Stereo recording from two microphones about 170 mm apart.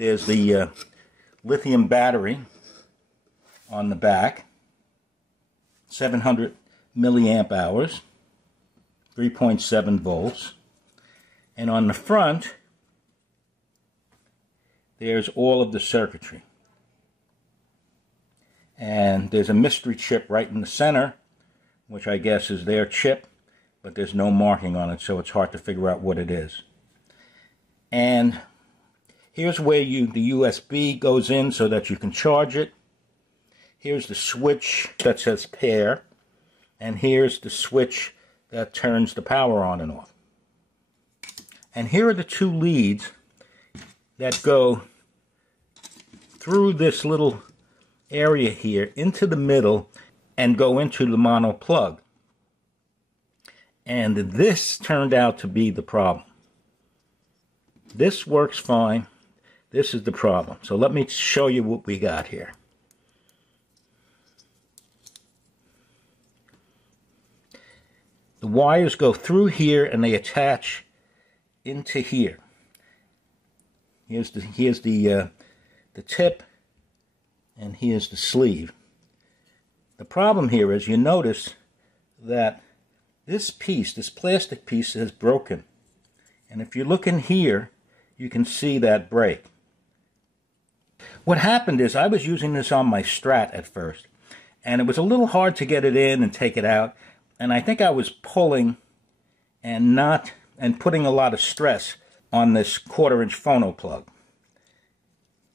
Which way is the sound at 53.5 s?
5° left (ahead or behind).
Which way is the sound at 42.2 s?
15° left (ahead or behind).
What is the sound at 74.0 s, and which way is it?
Speech, 20° left (ahead or behind).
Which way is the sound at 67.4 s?
5° left (ahead or behind).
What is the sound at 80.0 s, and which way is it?
Speech, 20° left (ahead or behind).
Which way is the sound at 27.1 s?
20° left (ahead or behind).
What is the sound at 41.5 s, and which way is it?
Computer keyboard, 15° left (ahead or behind).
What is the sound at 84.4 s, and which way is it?
Speech, 15° left (ahead or behind).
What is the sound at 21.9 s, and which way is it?
Speech, 15° left (ahead or behind).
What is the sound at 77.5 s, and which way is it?
Speech, 25° left (ahead or behind).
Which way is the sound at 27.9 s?
20° left (ahead or behind).